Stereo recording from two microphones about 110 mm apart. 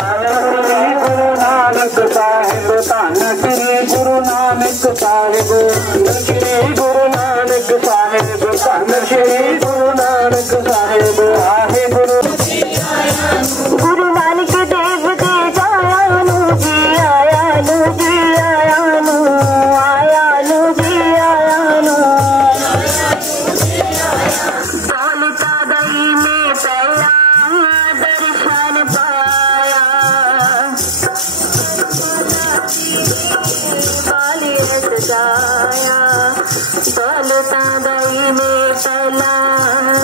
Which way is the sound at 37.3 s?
55° right (ahead or behind).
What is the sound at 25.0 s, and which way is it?
Music, 35° right (ahead or behind).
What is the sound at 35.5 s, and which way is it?
Music, 50° right (ahead or behind).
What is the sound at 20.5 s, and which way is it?
Music, 5° right (ahead or behind).